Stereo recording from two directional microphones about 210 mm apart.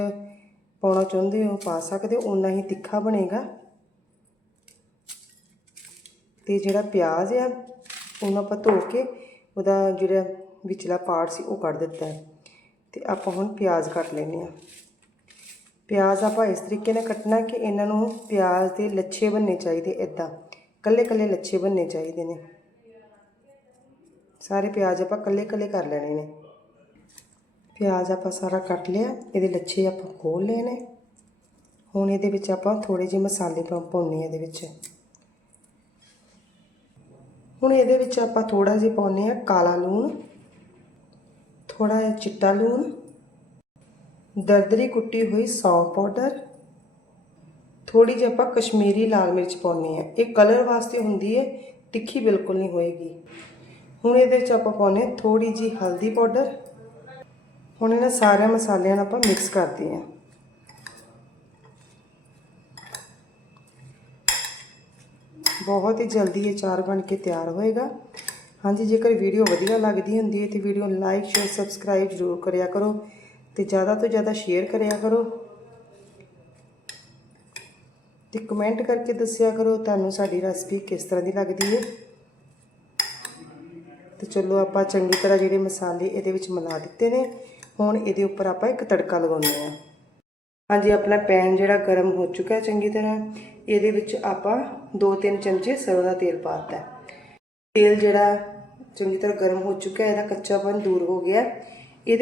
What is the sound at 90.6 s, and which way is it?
Speech, 10° left (ahead or behind).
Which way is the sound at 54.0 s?
30° left (ahead or behind).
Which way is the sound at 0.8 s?
10° left (ahead or behind).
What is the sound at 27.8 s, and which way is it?
Speech, 15° left (ahead or behind).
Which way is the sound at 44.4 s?
30° left (ahead or behind).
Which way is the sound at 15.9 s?
10° left (ahead or behind).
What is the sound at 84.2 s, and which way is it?
Speech, 15° left (ahead or behind).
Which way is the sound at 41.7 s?
30° left (ahead or behind).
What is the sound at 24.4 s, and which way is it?
Speech, 10° left (ahead or behind).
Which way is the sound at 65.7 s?
15° left (ahead or behind).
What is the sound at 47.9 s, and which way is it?
Speech, 30° left (ahead or behind).